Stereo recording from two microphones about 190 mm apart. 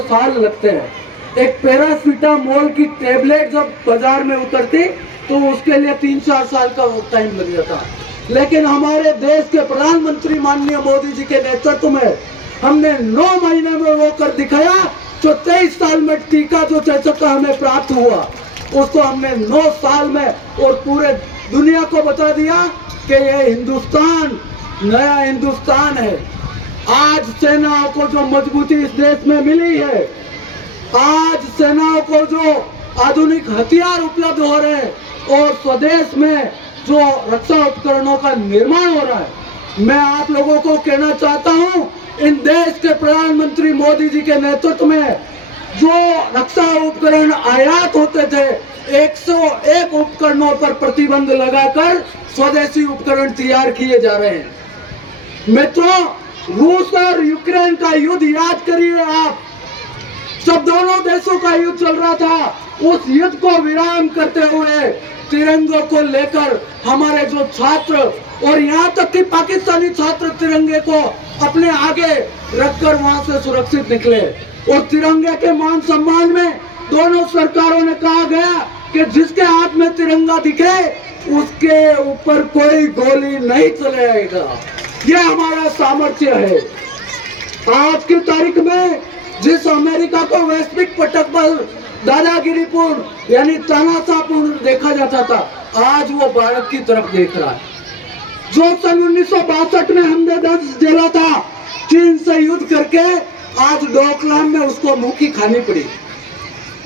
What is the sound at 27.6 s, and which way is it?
Speech, 50° left (ahead or behind).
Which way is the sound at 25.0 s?
50° left (ahead or behind).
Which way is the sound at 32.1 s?
50° left (ahead or behind).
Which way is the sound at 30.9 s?
35° left (ahead or behind).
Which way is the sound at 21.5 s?
40° left (ahead or behind).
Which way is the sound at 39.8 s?
50° left (ahead or behind).